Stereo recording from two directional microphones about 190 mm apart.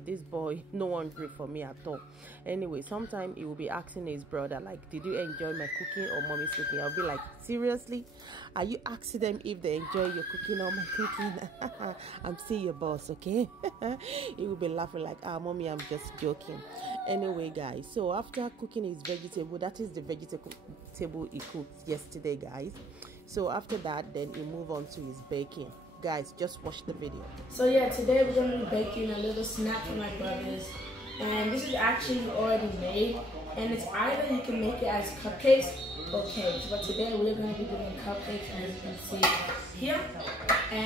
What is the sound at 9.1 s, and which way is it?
Speech, 30° right (ahead or behind).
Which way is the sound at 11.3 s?
40° right (ahead or behind).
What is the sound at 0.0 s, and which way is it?
Speech, 5° right (ahead or behind).